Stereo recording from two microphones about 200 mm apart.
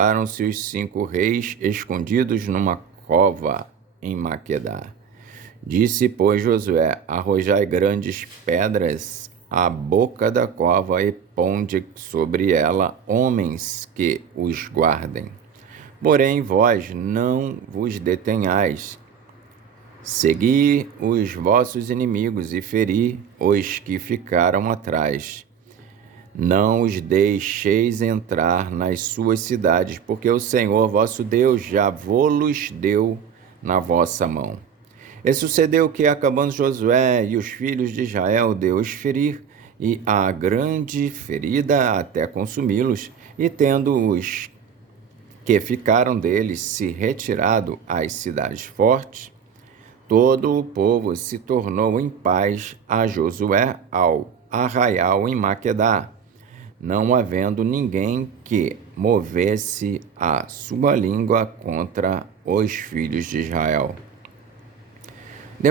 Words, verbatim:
acharam-se os cinco reis escondidos numa cova em Maquedá. Disse, pois, Josué: arrojai grandes pedras à boca da cova e ponde sobre ela homens que os guardem. Porém, vós não vos detenhais. Segui os vossos inimigos e feri os que ficaram atrás. Não os deixeis entrar nas suas cidades, porque o Senhor vosso Deus já vô-los deu na vossa mão. E sucedeu que, acabando Josué e os filhos de Israel de os ferir, e a grande ferida até consumi-los, e tendo os que ficaram deles se retirado às cidades fortes, todo o povo se tornou em paz a Josué ao arraial em Maquedá, não havendo ninguém que movesse a sua língua contra os filhos de Israel.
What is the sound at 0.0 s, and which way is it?
Speech, 40° right (ahead or behind).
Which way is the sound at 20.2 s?
40° right (ahead or behind).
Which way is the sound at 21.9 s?
40° right (ahead or behind).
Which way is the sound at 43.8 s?
40° right (ahead or behind).